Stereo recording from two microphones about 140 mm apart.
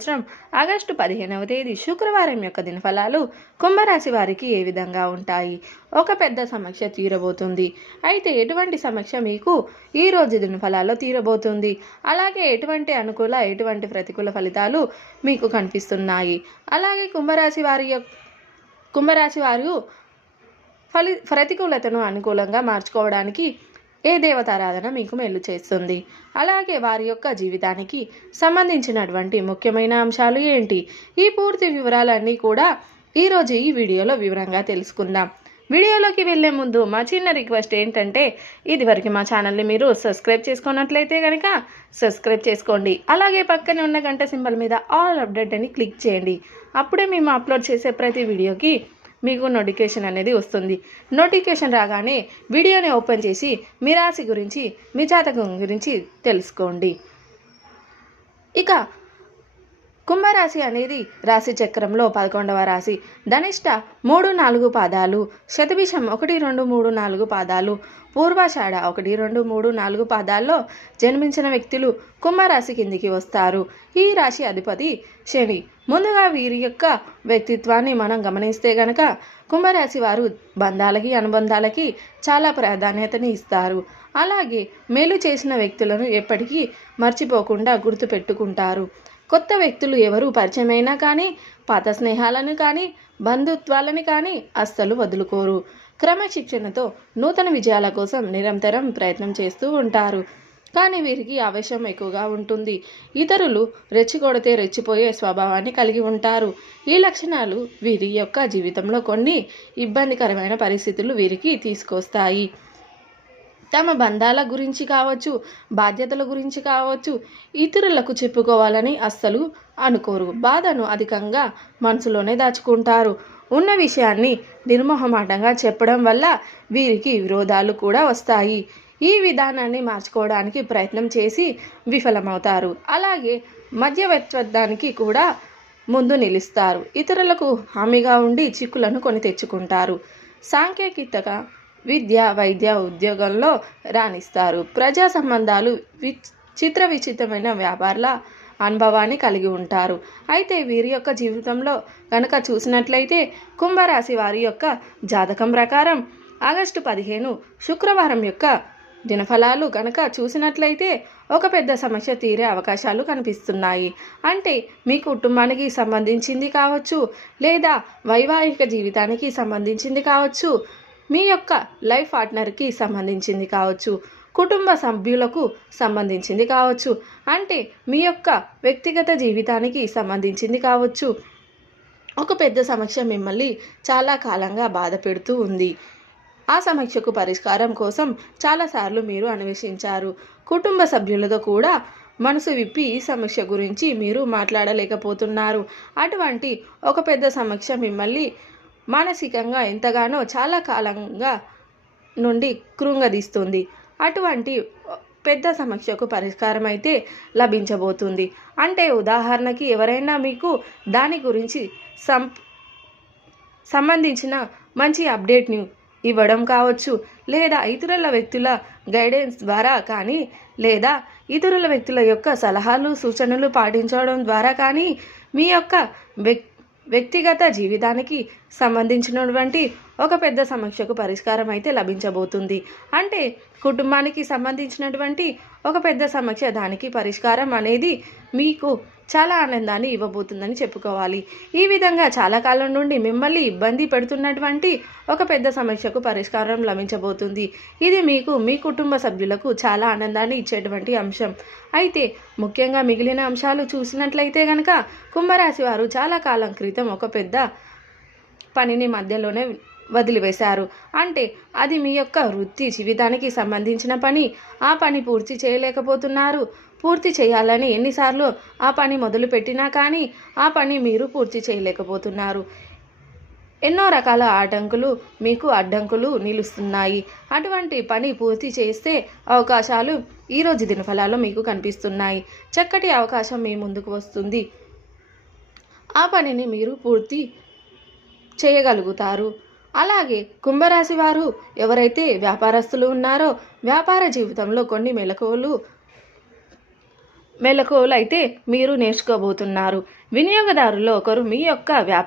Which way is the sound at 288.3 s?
25° right (ahead or behind).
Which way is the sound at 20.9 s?
25° right (ahead or behind).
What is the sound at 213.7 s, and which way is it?
A woman's voice, 20° right (ahead or behind).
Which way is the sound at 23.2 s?
25° right (ahead or behind).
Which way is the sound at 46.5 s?
15° right (ahead or behind).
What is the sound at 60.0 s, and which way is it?
A woman's voice, 20° right (ahead or behind).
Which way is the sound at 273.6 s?
20° right (ahead or behind).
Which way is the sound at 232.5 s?
20° right (ahead or behind).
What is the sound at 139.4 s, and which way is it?
Speech, 25° right (ahead or behind).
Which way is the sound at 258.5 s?
20° right (ahead or behind).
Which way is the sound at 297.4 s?
15° right (ahead or behind).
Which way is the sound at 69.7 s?
20° right (ahead or behind).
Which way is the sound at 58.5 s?
25° right (ahead or behind).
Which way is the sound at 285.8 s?
25° right (ahead or behind).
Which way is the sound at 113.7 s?
35° right (ahead or behind).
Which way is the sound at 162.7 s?
20° right (ahead or behind).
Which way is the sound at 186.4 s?
25° right (ahead or behind).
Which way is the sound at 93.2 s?
25° right (ahead or behind).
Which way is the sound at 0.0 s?
15° right (ahead or behind).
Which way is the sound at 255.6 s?
20° right (ahead or behind).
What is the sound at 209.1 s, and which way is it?
A woman's voice, 20° right (ahead or behind).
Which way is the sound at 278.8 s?
25° right (ahead or behind).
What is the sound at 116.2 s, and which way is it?
A woman's voice, 25° right (ahead or behind).